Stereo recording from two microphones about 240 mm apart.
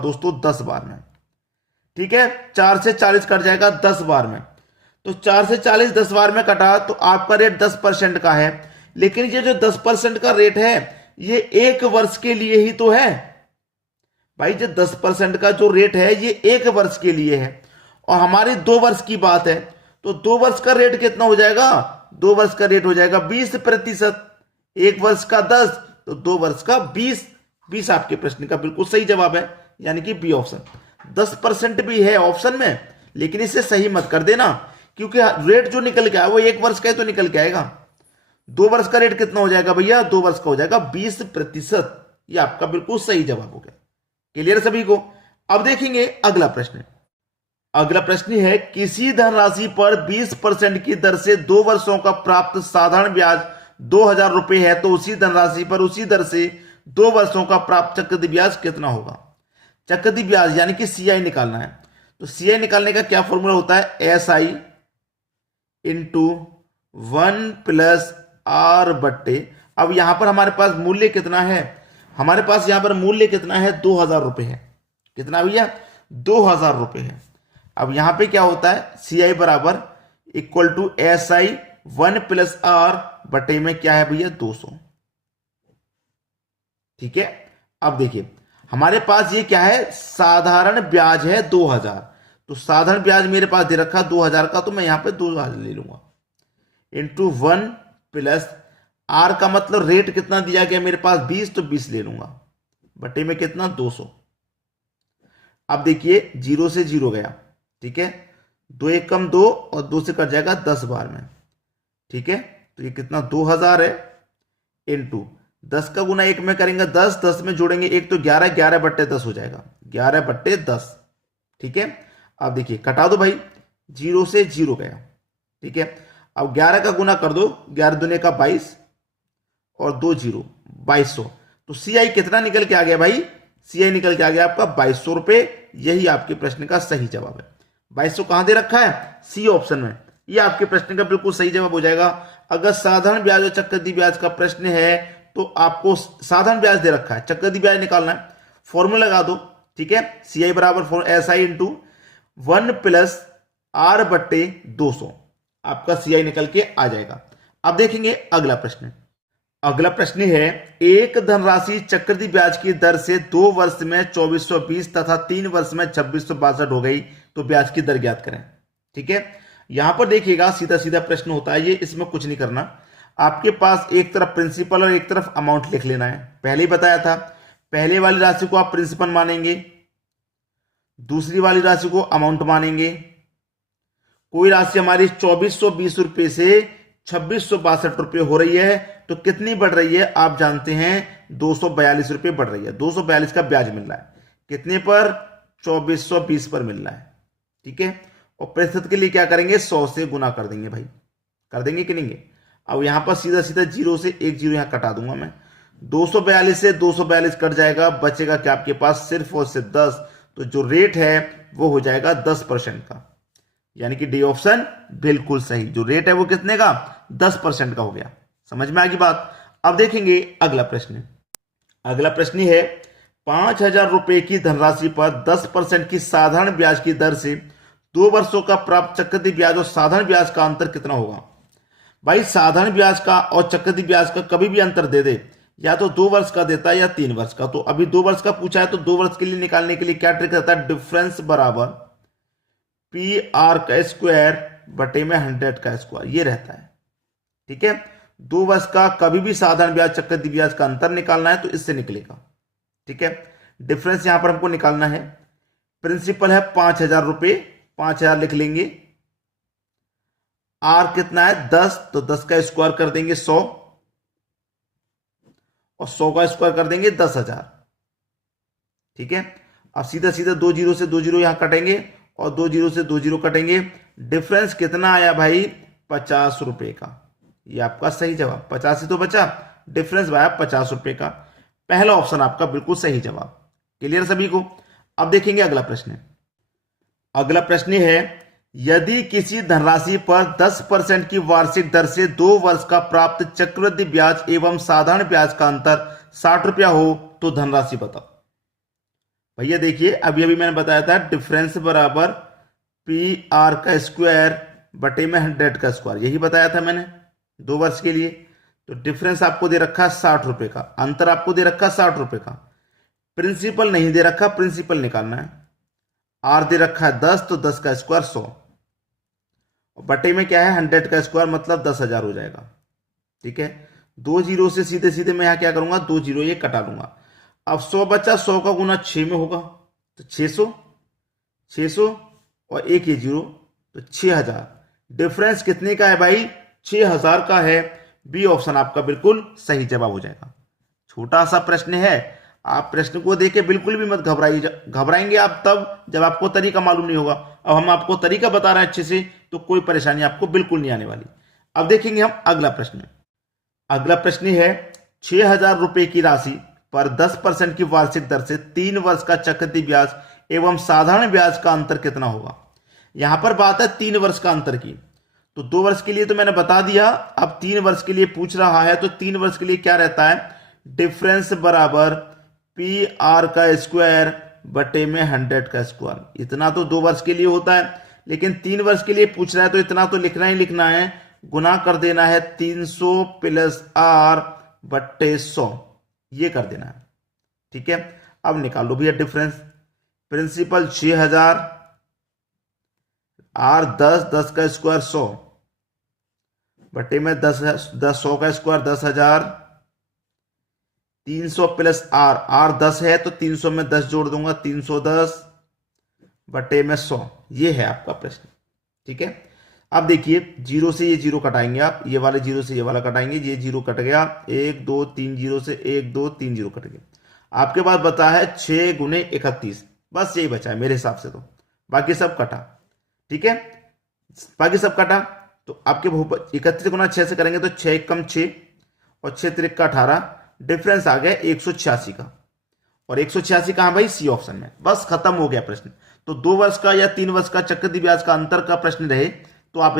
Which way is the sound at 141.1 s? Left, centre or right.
Centre.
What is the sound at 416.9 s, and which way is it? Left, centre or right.
A man's voice, centre.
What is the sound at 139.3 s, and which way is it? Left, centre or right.
A man's voice, centre.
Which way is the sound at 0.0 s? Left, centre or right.
Centre.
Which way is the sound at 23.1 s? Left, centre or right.
Centre.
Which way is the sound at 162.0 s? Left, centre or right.
Centre.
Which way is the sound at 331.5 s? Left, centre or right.
Centre.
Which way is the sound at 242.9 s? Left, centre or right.
Centre.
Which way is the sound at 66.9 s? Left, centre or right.
Centre.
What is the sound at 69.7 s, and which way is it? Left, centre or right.
A man's voice, centre.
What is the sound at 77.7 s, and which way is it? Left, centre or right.
Speech, centre.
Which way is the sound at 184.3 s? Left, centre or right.
Centre.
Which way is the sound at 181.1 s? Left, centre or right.
Centre.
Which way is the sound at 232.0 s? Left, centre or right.
Left.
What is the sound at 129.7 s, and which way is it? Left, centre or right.
A man's voice, centre.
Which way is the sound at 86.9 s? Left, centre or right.
Left.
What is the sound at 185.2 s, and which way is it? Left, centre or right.
A man's voice, left.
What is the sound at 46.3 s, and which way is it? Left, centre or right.
Speech, centre.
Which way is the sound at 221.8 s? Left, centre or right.
Centre.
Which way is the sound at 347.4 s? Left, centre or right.
Left.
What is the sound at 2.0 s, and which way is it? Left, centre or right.
Speech, centre.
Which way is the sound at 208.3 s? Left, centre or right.
Centre.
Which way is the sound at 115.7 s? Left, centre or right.
Centre.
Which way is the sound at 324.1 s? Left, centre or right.
Centre.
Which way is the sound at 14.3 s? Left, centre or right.
Left.